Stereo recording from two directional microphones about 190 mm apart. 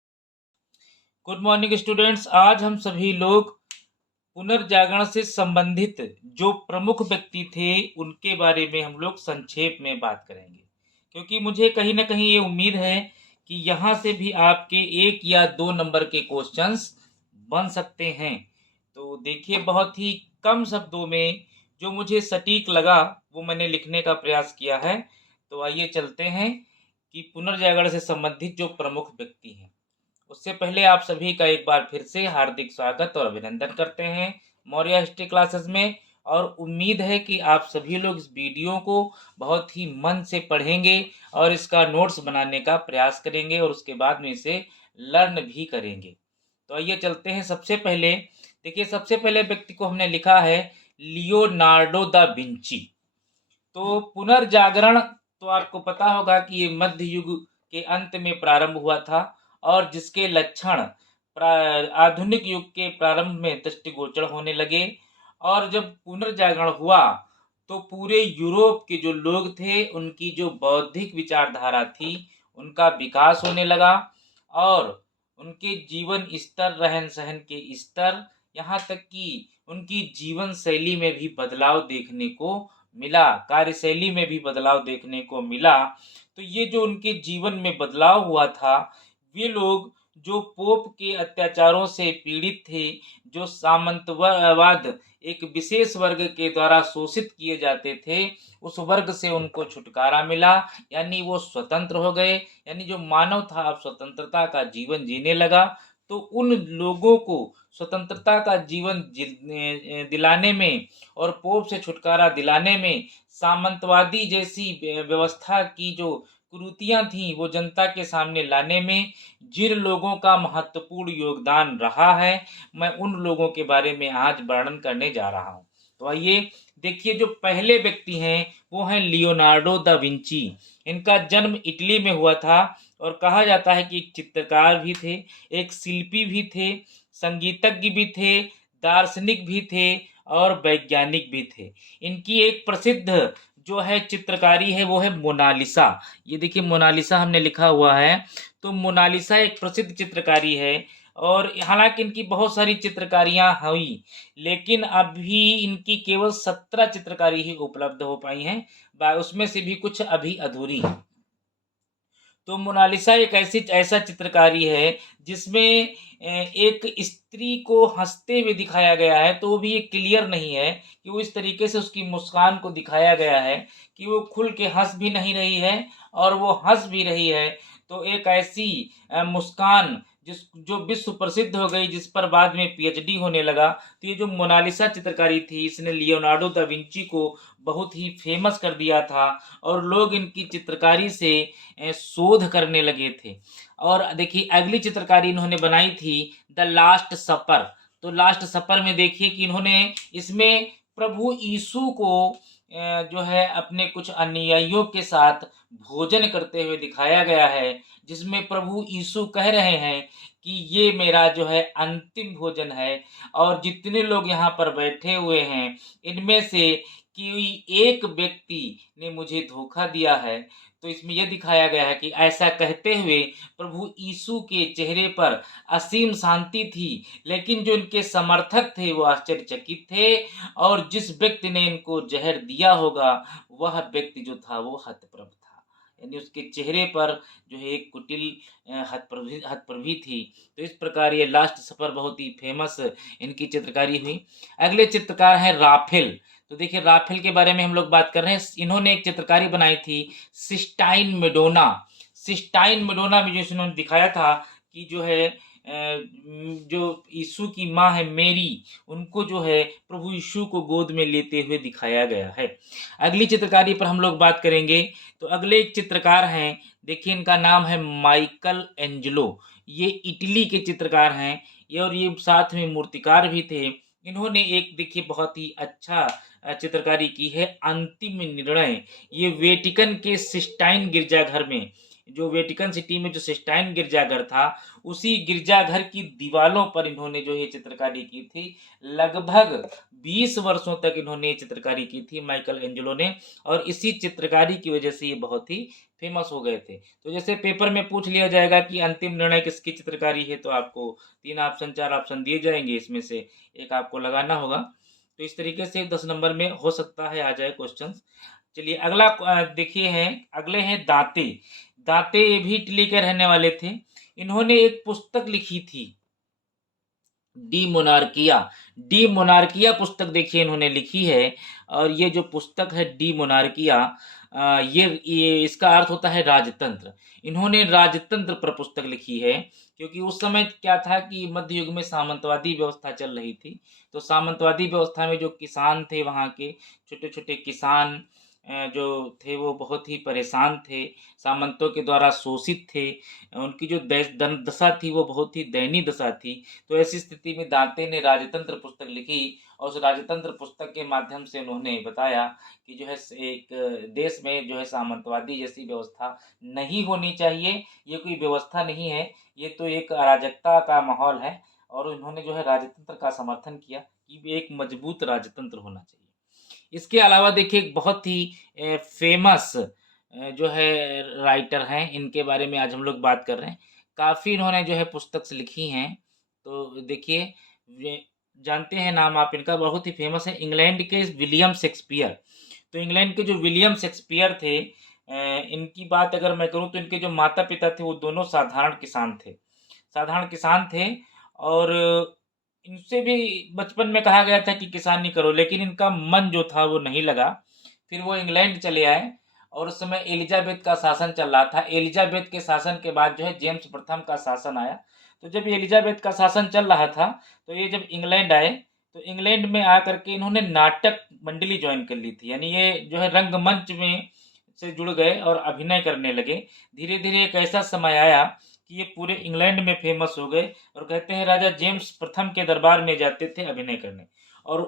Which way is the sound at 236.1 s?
35° left (ahead or behind).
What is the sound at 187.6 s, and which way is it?
Speech, 25° left (ahead or behind).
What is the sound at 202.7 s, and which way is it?
Speech, 30° left (ahead or behind).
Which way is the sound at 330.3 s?
35° left (ahead or behind).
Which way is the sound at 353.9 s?
25° left (ahead or behind).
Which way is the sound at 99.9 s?
35° left (ahead or behind).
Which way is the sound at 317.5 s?
45° left (ahead or behind).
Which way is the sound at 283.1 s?
45° left (ahead or behind).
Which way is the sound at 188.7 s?
30° left (ahead or behind).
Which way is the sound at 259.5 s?
35° left (ahead or behind).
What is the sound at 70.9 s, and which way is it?
Speech, 40° left (ahead or behind).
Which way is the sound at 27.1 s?
40° left (ahead or behind).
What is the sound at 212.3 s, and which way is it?
Speech, 30° left (ahead or behind).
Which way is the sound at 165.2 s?
35° left (ahead or behind).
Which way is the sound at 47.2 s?
35° left (ahead or behind).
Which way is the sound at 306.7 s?
40° left (ahead or behind).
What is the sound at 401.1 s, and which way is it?
Speech, 30° left (ahead or behind).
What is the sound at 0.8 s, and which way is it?
Speech, 35° left (ahead or behind).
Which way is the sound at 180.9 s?
30° left (ahead or behind).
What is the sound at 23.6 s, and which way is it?
Speech, 35° left (ahead or behind).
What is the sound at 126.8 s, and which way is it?
Speech, 40° left (ahead or behind).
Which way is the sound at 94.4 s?
35° left (ahead or behind).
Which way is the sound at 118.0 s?
30° left (ahead or behind).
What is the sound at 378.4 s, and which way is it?
Speech, 45° left (ahead or behind).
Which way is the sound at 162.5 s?
35° left (ahead or behind).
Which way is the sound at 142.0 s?
35° left (ahead or behind).